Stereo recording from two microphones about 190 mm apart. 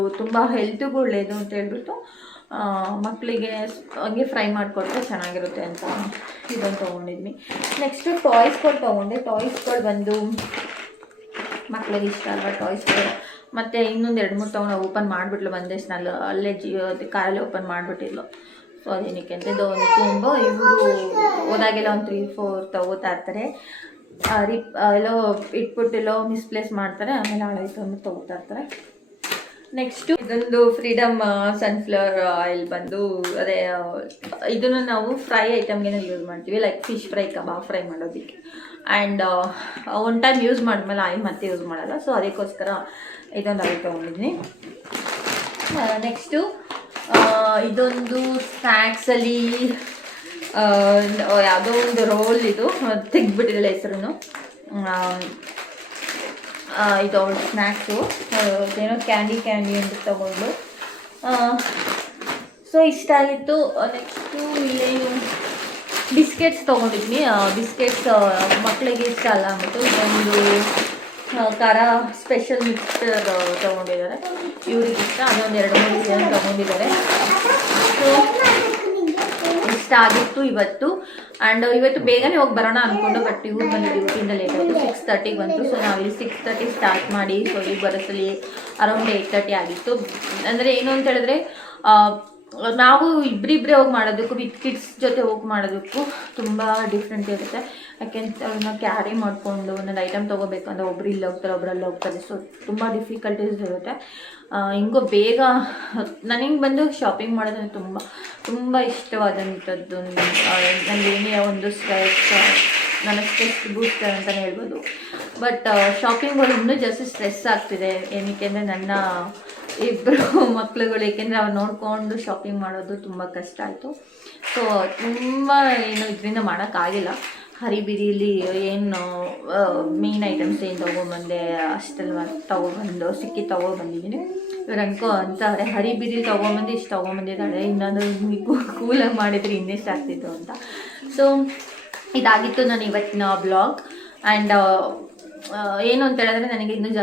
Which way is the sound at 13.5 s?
5° left (ahead or behind).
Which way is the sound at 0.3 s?
5° left (ahead or behind).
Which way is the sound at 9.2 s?
15° left (ahead or behind).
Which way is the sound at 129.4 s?
5° left (ahead or behind).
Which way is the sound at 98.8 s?
5° left (ahead or behind).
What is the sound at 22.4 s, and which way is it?
A woman's voice, 10° left (ahead or behind).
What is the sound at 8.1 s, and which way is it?
Speech, 15° left (ahead or behind).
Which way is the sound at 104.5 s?
5° left (ahead or behind).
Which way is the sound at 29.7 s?
Centre (ahead or behind).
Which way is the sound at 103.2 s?
5° left (ahead or behind).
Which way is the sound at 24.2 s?
35° left (ahead or behind).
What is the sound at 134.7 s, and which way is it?
Speech, 5° left (ahead or behind).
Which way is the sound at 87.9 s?
5° left (ahead or behind).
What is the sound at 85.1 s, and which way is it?
A woman's voice, 5° left (ahead or behind).